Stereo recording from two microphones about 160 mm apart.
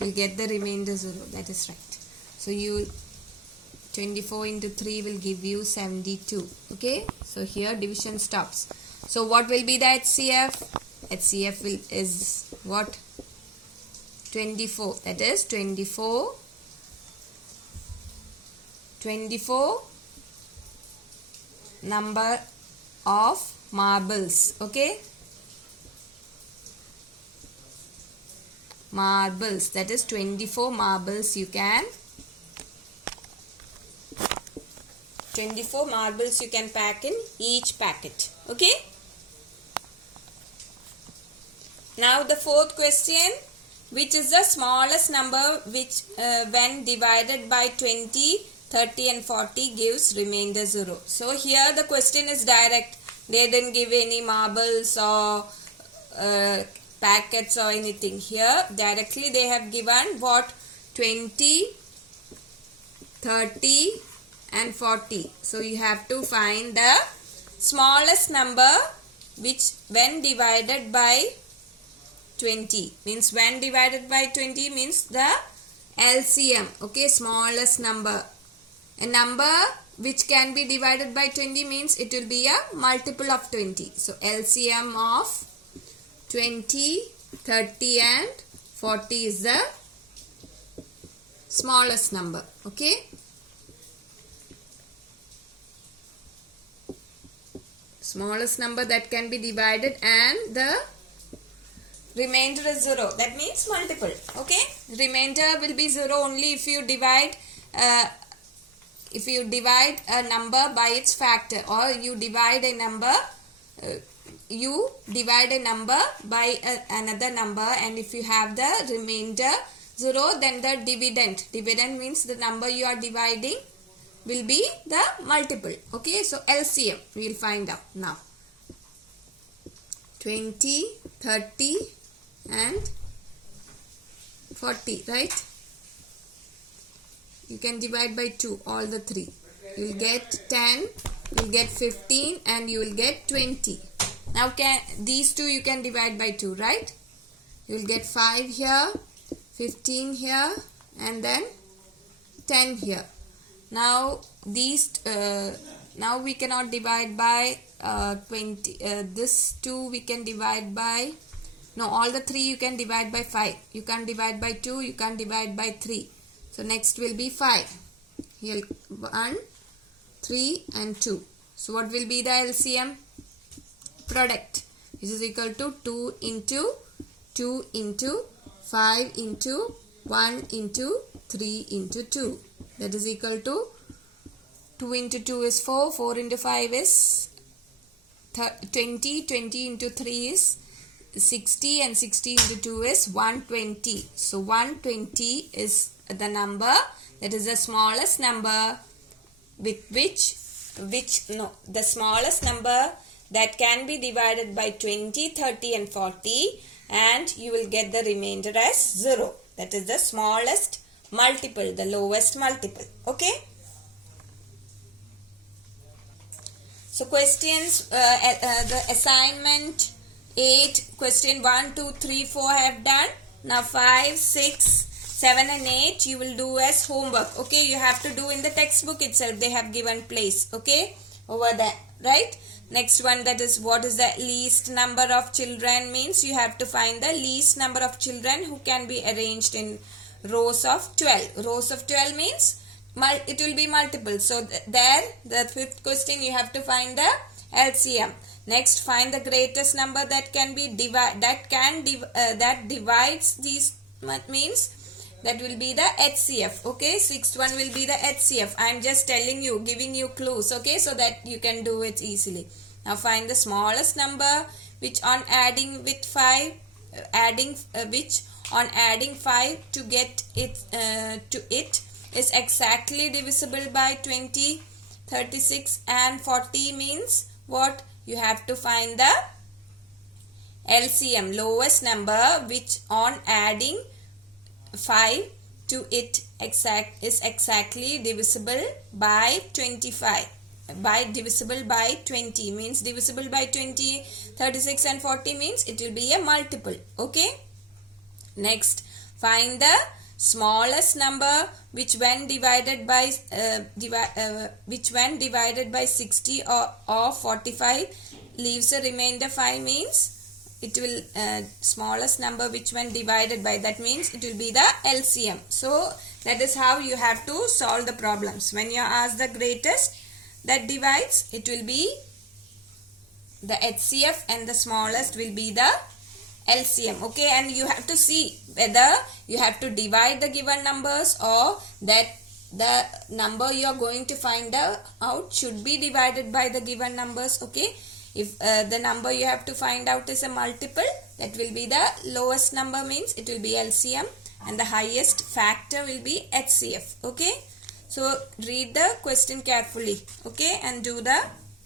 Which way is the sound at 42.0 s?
40° left (ahead or behind).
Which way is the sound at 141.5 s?
25° left (ahead or behind).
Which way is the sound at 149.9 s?
30° left (ahead or behind).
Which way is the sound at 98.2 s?
30° left (ahead or behind).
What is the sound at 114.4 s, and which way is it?
A woman's voice, 35° left (ahead or behind).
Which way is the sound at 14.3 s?
35° left (ahead or behind).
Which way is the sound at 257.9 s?
25° left (ahead or behind).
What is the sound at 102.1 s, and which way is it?
A woman's voice, 35° left (ahead or behind).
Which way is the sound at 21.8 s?
35° left (ahead or behind).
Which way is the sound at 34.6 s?
20° right (ahead or behind).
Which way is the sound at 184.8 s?
30° left (ahead or behind).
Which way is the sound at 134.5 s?
25° left (ahead or behind).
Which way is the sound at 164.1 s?
30° left (ahead or behind).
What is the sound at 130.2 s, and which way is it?
Speech, 25° left (ahead or behind).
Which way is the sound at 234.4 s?
30° left (ahead or behind).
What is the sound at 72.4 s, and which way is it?
A woman's voice, 35° left (ahead or behind).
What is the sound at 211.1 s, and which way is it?
A woman's voice, 40° left (ahead or behind).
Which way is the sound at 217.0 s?
35° left (ahead or behind).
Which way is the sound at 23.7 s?
30° left (ahead or behind).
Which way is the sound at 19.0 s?
35° left (ahead or behind).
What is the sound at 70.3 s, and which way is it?
A woman's voice, 35° left (ahead or behind).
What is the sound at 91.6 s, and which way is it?
A woman's voice, 30° left (ahead or behind).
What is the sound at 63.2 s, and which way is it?
A woman's voice, 30° left (ahead or behind).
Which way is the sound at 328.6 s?
30° left (ahead or behind).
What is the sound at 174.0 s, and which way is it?
Speech, 25° left (ahead or behind).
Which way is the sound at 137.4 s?
25° left (ahead or behind).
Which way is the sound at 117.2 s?
35° left (ahead or behind).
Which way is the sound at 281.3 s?
35° left (ahead or behind).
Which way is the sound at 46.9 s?
30° left (ahead or behind).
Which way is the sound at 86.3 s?
30° left (ahead or behind).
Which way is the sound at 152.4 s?
25° left (ahead or behind).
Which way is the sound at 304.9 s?
30° left (ahead or behind).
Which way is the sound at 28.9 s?
30° left (ahead or behind).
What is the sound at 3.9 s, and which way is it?
A woman's voice, 35° left (ahead or behind).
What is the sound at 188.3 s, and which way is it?
A woman's voice, 35° left (ahead or behind).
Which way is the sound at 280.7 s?
30° left (ahead or behind).